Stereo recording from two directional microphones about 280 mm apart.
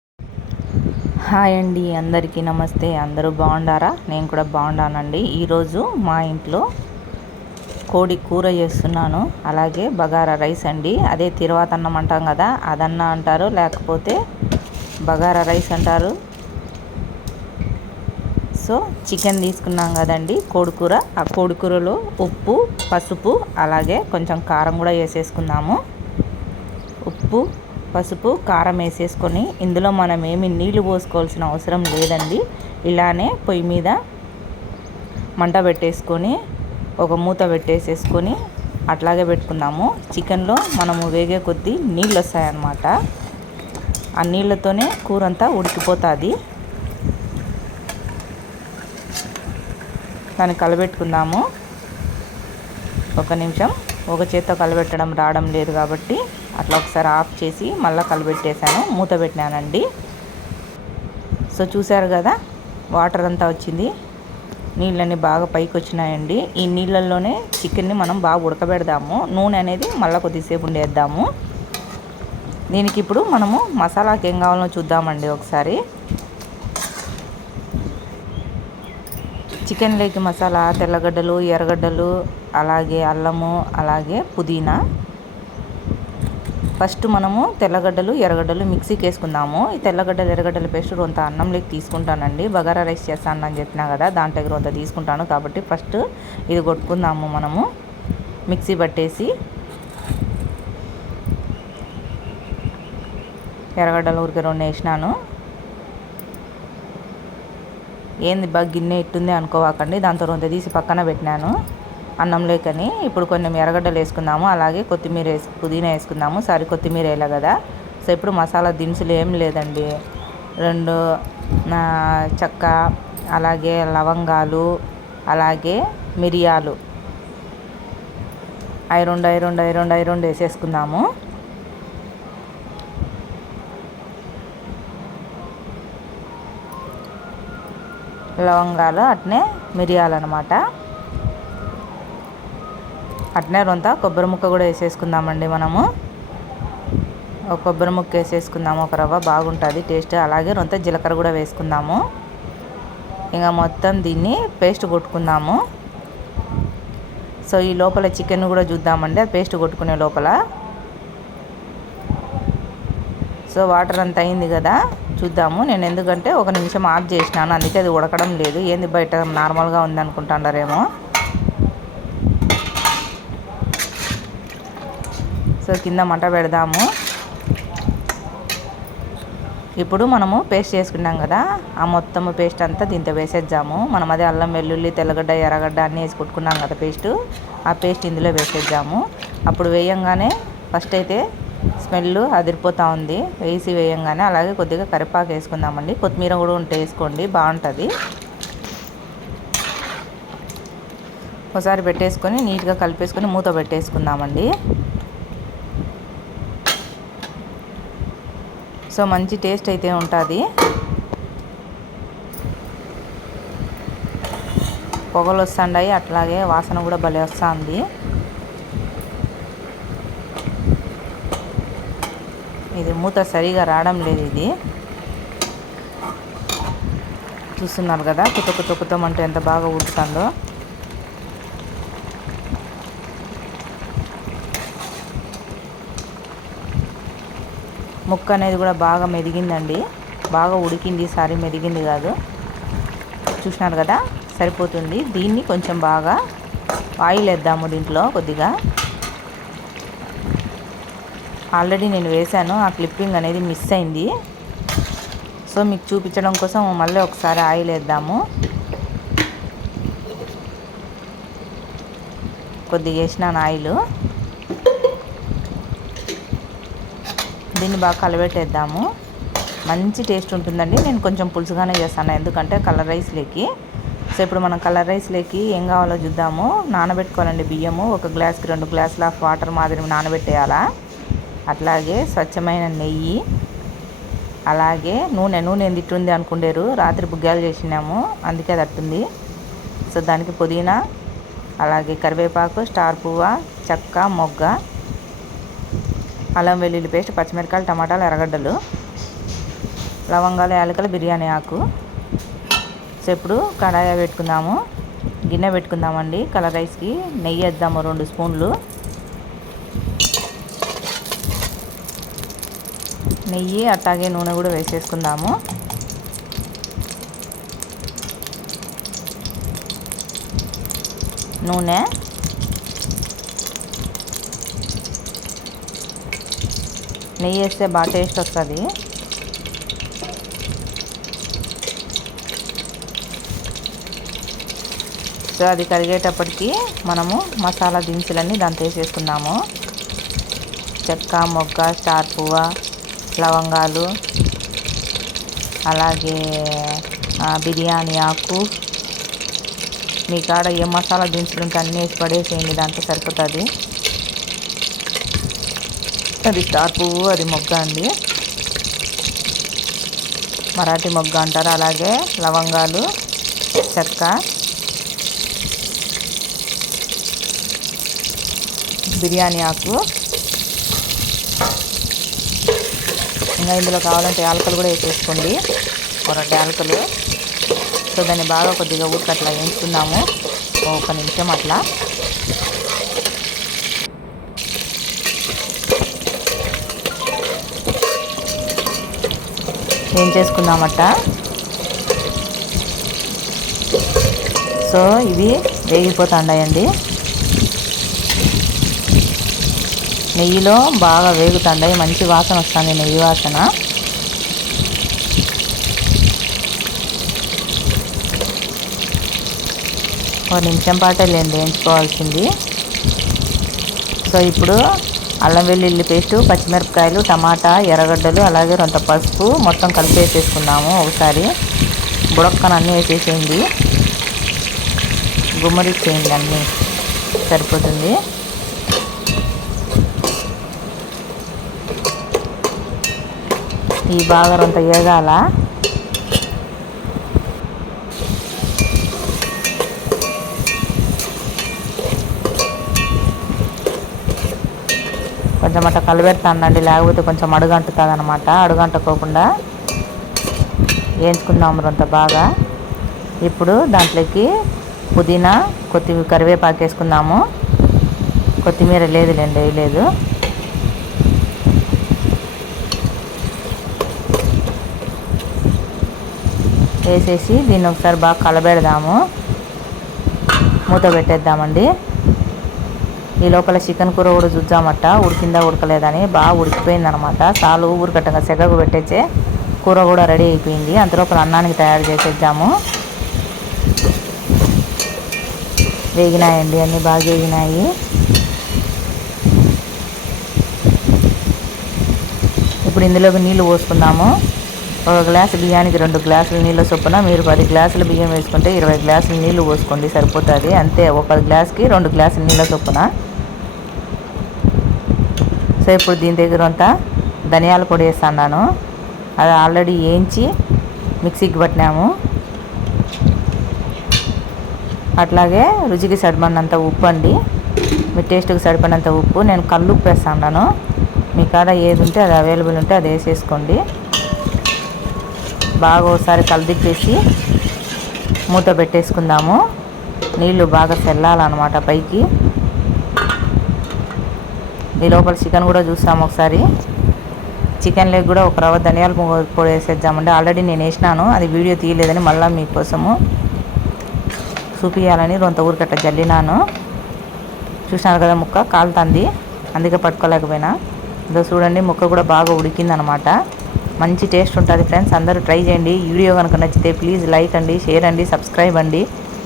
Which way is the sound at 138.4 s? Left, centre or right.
Centre.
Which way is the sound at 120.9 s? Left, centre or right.
Centre.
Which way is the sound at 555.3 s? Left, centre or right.
Left.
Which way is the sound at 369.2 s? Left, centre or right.
Centre.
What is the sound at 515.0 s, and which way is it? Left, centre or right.
Speech, centre.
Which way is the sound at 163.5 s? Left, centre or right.
Centre.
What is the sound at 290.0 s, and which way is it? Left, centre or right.
A woman's voice, centre.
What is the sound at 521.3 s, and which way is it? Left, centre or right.
Speech, centre.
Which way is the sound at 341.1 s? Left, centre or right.
Centre.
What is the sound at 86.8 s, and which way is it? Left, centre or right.
A woman's voice, centre.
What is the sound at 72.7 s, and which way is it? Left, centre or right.
A woman's voice, centre.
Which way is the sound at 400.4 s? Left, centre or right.
Centre.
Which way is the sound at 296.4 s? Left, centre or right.
Centre.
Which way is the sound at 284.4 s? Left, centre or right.
Centre.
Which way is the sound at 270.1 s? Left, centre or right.
Centre.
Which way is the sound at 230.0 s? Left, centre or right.
Centre.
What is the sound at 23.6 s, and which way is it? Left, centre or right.
A woman's voice, centre.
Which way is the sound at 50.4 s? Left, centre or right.
Centre.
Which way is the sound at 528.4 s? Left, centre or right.
Centre.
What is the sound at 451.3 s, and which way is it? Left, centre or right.
A woman's voice, centre.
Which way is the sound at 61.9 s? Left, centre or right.
Centre.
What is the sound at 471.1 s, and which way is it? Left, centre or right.
Speech, centre.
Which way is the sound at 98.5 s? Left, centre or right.
Centre.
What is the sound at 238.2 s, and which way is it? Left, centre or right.
Speech, centre.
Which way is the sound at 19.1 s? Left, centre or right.
Centre.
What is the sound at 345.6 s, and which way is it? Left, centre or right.
Speech, centre.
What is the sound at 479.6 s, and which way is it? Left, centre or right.
Speech, centre.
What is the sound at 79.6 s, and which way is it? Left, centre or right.
A woman's voice, centre.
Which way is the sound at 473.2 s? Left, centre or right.
Centre.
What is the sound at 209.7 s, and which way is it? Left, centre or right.
A woman's voice, centre.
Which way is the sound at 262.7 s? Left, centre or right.
Centre.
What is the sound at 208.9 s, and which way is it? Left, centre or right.
A woman's voice, centre.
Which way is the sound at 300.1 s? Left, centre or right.
Centre.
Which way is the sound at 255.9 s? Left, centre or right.
Centre.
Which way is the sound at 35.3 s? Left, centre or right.
Centre.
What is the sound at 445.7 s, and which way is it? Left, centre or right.
A woman's voice, centre.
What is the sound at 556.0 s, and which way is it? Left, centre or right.
A woman's voice, centre.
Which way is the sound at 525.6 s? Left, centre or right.
Centre.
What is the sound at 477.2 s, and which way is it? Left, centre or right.
Speech, centre.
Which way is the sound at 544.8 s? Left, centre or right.
Centre.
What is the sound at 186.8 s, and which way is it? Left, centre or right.
A woman's voice, centre.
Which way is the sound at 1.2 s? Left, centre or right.
Centre.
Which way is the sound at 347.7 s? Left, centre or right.
Centre.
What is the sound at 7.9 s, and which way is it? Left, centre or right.
A woman's voice, centre.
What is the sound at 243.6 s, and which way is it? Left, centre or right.
Speech, centre.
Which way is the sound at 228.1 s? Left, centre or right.
Centre.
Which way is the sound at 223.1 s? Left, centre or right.
Centre.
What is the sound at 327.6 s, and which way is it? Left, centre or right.
Frying, centre.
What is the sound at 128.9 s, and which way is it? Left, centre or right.
A woman's voice, centre.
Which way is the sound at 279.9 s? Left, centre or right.
Centre.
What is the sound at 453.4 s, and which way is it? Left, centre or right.
A woman's voice, centre.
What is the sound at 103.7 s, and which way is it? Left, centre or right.
Speech, centre.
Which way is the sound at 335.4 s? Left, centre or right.
Centre.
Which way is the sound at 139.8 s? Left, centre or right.
Centre.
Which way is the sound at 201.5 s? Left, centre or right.
Centre.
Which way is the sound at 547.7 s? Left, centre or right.
Centre.